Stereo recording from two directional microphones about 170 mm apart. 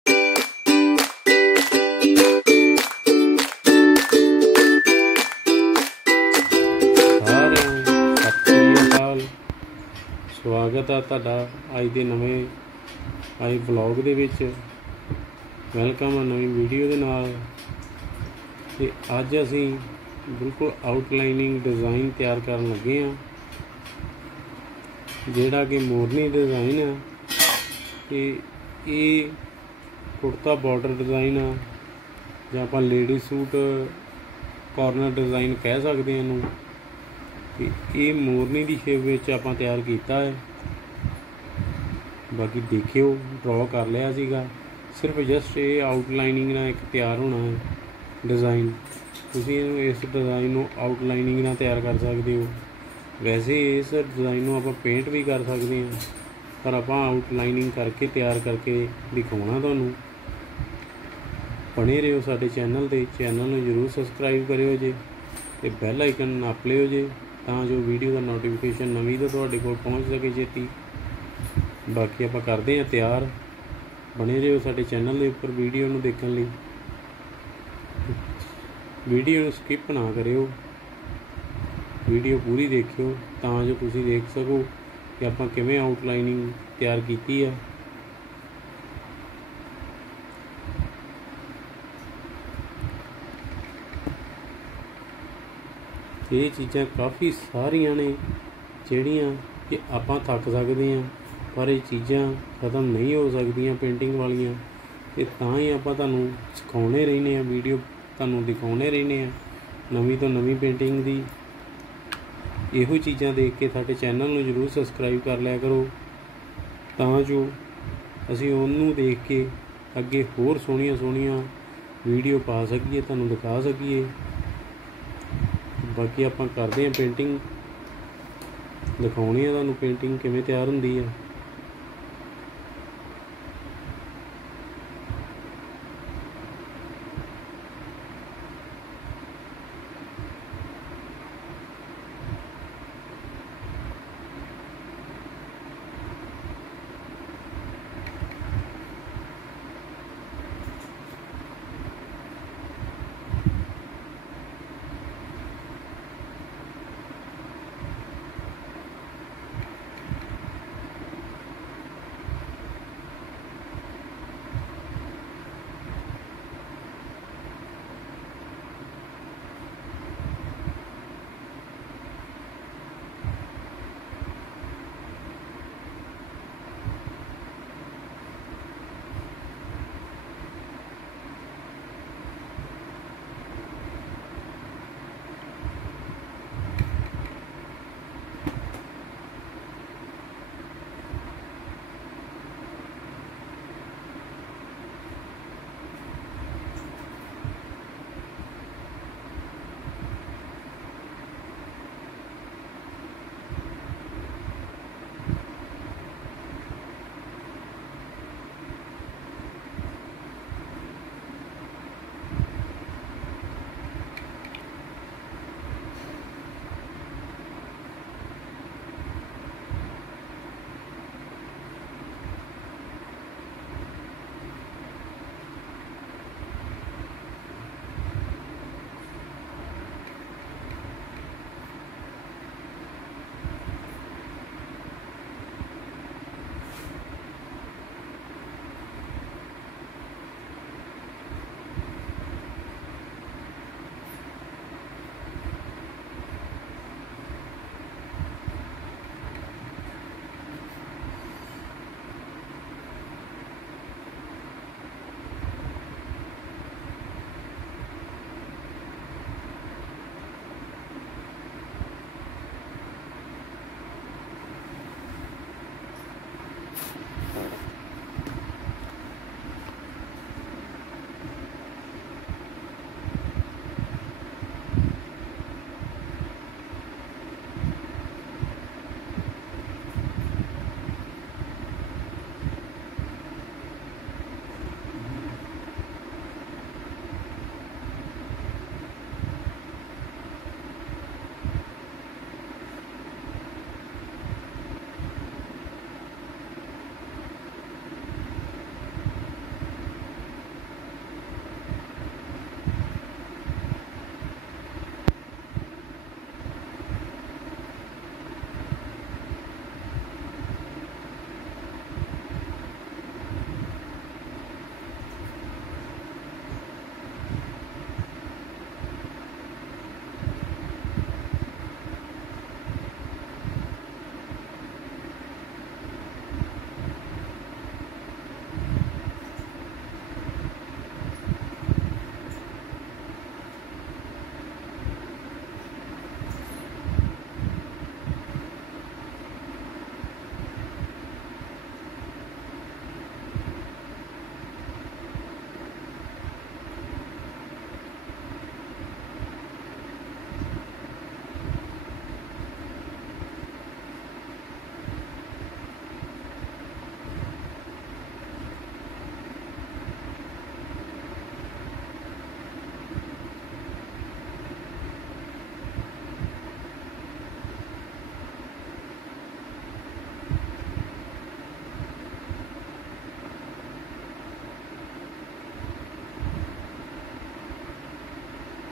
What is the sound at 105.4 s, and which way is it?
Speech, 25° right (ahead or behind).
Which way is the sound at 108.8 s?
25° right (ahead or behind).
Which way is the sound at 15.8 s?
25° right (ahead or behind).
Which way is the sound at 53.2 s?
25° right (ahead or behind).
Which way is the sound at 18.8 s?
25° right (ahead or behind).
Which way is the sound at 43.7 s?
25° right (ahead or behind).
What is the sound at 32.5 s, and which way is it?
Speech, 20° right (ahead or behind).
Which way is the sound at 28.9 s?
25° right (ahead or behind).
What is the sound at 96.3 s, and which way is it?
Speech, 25° right (ahead or behind).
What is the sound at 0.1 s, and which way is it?
Music, 5° right (ahead or behind).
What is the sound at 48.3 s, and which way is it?
Speech, 30° right (ahead or behind).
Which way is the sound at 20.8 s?
25° right (ahead or behind).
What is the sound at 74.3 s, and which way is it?
Speech, 25° right (ahead or behind).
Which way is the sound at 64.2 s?
25° right (ahead or behind).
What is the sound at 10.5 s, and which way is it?
Speech, 25° right (ahead or behind).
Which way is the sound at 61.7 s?
25° right (ahead or behind).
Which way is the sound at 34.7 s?
25° right (ahead or behind).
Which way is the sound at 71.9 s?
25° right (ahead or behind).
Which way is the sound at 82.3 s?
30° right (ahead or behind).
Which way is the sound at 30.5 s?
25° right (ahead or behind).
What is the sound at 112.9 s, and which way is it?
Speech, 25° right (ahead or behind).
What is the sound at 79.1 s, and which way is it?
Speech, 25° right (ahead or behind).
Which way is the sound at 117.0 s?
35° right (ahead or behind).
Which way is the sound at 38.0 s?
20° right (ahead or behind).